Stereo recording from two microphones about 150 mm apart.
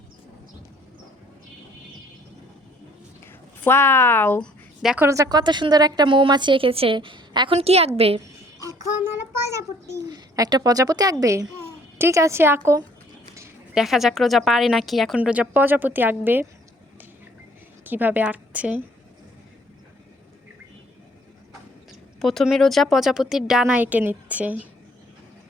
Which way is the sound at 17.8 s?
10° right (ahead or behind).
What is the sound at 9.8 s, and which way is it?
A woman's voice, 20° right (ahead or behind).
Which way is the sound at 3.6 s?
15° left (ahead or behind).